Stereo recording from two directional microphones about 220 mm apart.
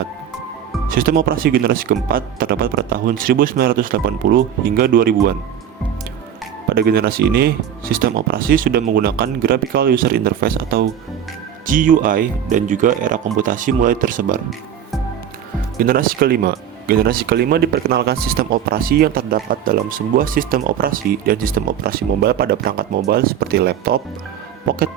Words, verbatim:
Sistem operasi generasi keempat terdapat pada tahun seribu sembilan ratus delapan puluh hingga dua ribuan. Pada generasi ini, sistem operasi sudah menggunakan Graphical User Interface atau G U I dan juga era komputasi mulai tersebar. Generasi kelima. Generasi kelima diperkenalkan sistem operasi yang terdapat dalam sebuah sistem operasi dan sistem operasi mobile pada perangkat mobile seperti laptop, pocket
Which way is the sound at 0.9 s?
40° right (ahead or behind).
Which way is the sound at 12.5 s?
35° right (ahead or behind).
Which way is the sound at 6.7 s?
45° right (ahead or behind).